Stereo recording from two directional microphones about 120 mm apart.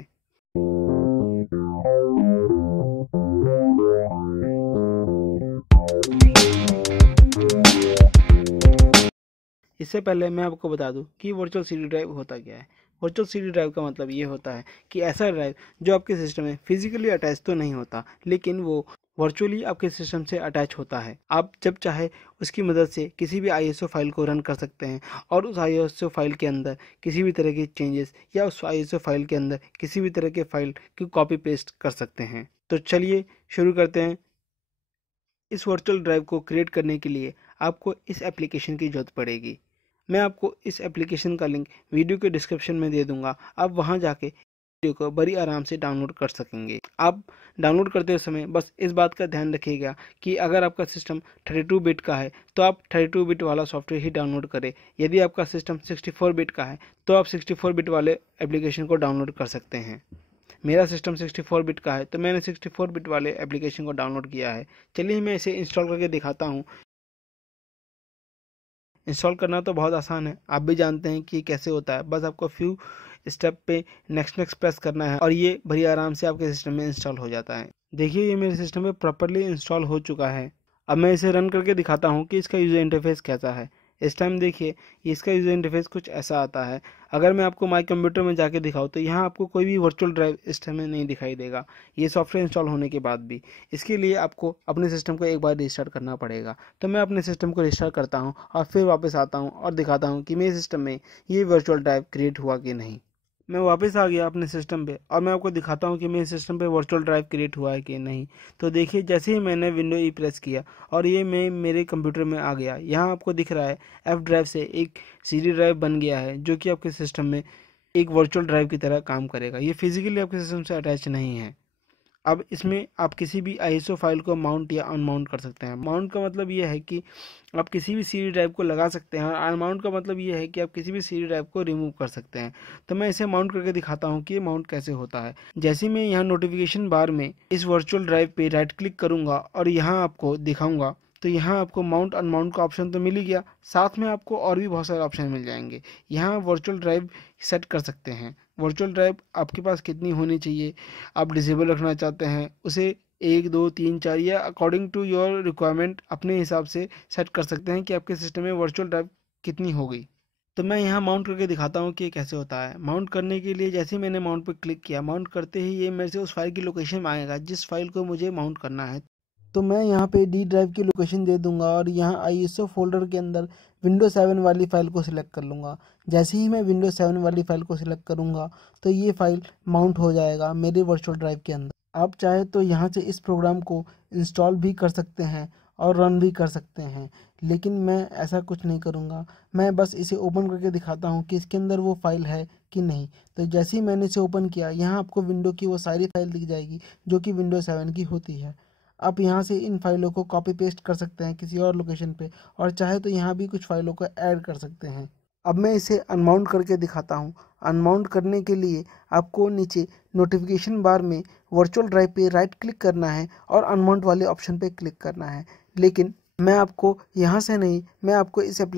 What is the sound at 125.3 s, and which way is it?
Speech, 40° left (ahead or behind).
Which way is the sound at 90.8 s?
20° left (ahead or behind).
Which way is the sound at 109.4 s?
25° left (ahead or behind).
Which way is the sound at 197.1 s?
40° left (ahead or behind).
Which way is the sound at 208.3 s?
30° left (ahead or behind).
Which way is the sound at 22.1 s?
20° left (ahead or behind).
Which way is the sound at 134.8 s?
45° left (ahead or behind).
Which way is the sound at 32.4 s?
20° left (ahead or behind).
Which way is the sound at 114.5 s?
25° left (ahead or behind).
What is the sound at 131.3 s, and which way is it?
Speech, 15° left (ahead or behind).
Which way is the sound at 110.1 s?
40° left (ahead or behind).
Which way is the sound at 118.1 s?
20° left (ahead or behind).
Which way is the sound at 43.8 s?
20° left (ahead or behind).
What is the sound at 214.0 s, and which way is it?
Speech, 35° left (ahead or behind).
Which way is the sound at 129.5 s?
5° left (ahead or behind).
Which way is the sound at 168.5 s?
30° left (ahead or behind).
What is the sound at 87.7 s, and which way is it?
Speech, 30° left (ahead or behind).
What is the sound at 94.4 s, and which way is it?
Speech, 40° left (ahead or behind).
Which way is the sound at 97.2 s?
40° left (ahead or behind).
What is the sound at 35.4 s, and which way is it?
Speech, 25° left (ahead or behind).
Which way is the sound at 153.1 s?
30° left (ahead or behind).